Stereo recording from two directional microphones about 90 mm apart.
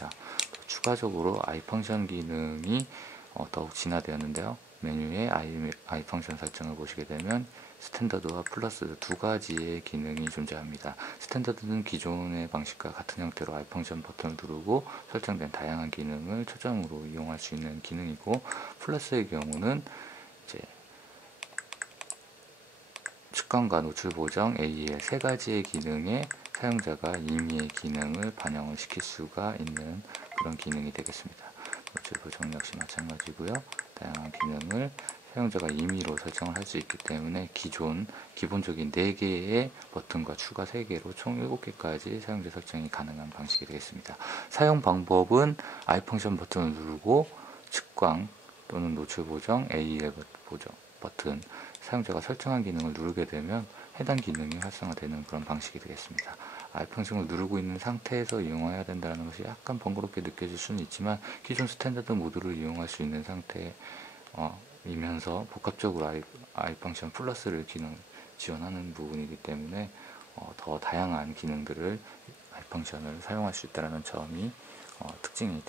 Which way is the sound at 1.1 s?
40° right (ahead or behind).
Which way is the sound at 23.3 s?
35° right (ahead or behind).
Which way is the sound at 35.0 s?
35° right (ahead or behind).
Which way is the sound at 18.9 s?
35° right (ahead or behind).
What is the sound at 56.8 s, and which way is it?
Speech, 35° right (ahead or behind).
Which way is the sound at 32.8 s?
Centre (ahead or behind).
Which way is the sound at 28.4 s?
35° right (ahead or behind).